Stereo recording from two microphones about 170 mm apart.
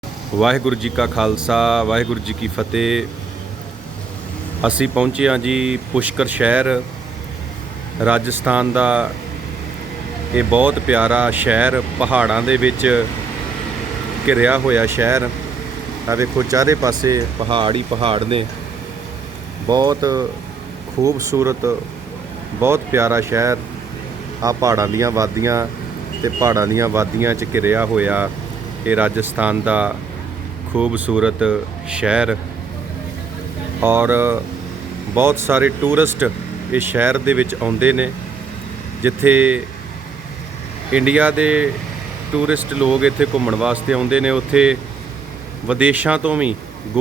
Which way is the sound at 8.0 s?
10° right (ahead or behind).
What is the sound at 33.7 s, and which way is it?
Speech, 10° right (ahead or behind).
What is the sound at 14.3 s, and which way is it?
Speech, 10° right (ahead or behind).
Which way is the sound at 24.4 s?
20° right (ahead or behind).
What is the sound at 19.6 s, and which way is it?
Speech, 25° right (ahead or behind).